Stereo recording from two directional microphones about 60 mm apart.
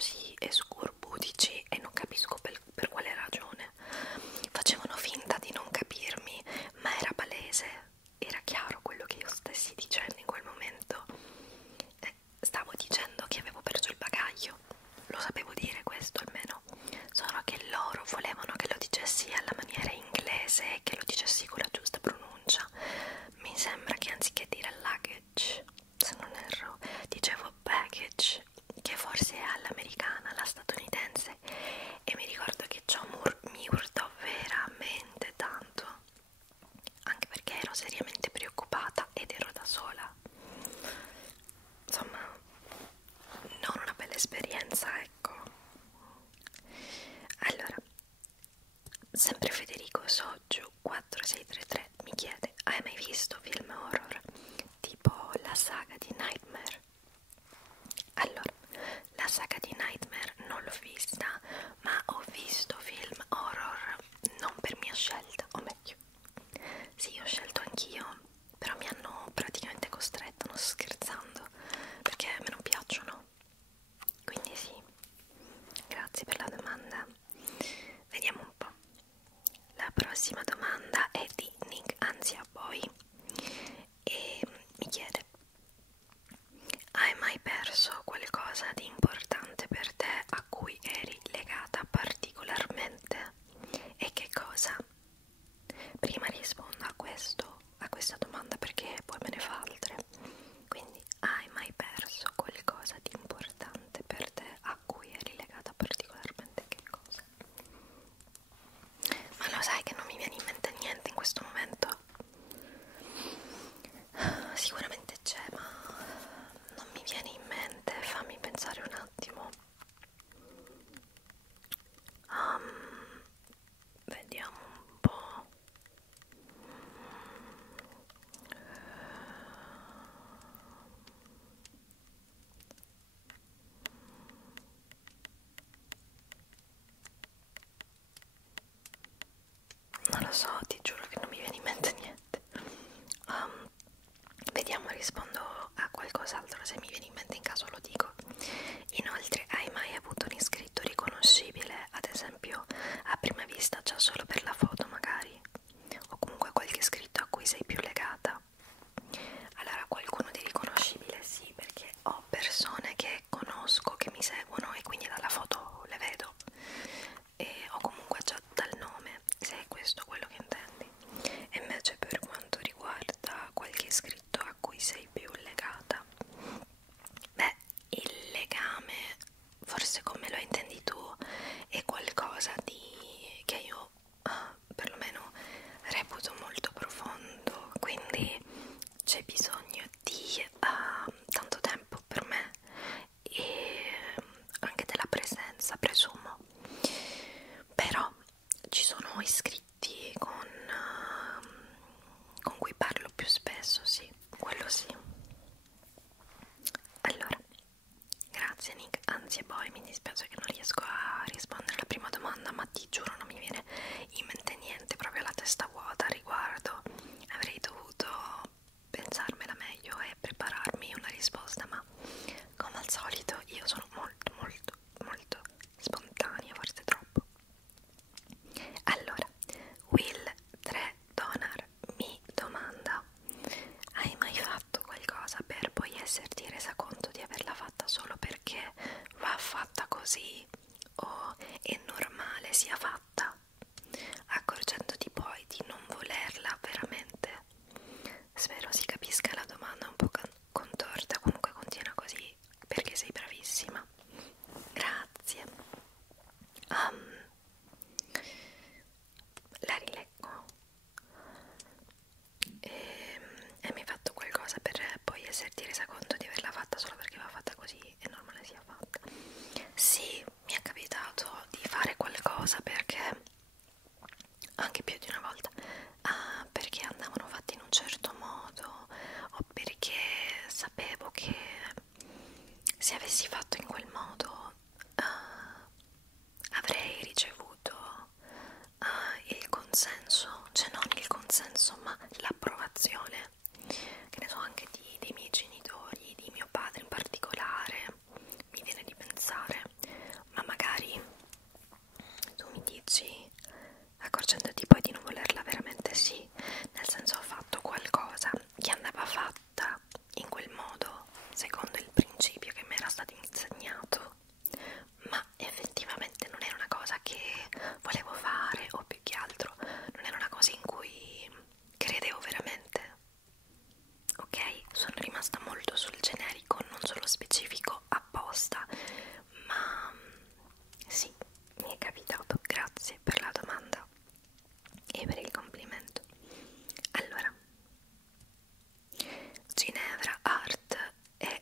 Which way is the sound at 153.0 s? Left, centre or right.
Centre.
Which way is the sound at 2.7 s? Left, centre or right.
Left.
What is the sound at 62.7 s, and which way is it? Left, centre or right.
Whispering, centre.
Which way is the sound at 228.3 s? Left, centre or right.
Centre.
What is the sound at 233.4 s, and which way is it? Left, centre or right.
Whispering, left.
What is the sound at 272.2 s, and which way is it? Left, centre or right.
Whispering, centre.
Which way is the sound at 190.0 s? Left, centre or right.
Centre.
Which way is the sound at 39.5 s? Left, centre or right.
Left.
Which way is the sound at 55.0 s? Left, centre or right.
Right.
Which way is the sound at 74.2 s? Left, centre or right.
Centre.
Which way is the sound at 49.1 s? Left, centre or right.
Centre.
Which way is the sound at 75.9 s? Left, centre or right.
Centre.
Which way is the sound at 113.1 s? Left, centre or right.
Right.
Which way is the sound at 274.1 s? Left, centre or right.
Centre.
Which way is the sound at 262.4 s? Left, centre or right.
Centre.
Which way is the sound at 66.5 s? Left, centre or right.
Centre.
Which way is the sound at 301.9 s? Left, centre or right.
Left.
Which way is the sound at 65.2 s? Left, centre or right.
Centre.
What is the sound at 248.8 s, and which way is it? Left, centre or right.
Whispering, centre.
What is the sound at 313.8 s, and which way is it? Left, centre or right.
Whispering, left.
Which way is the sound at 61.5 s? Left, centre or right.
Centre.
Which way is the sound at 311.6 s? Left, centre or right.
Right.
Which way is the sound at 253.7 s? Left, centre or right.
Centre.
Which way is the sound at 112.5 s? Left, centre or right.
Right.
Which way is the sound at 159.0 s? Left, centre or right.
Centre.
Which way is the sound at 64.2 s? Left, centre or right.
Centre.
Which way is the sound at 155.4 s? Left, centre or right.
Centre.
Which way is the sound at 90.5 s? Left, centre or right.
Centre.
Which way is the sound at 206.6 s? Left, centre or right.
Centre.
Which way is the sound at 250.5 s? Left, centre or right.
Centre.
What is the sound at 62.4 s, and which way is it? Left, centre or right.
Whispering, centre.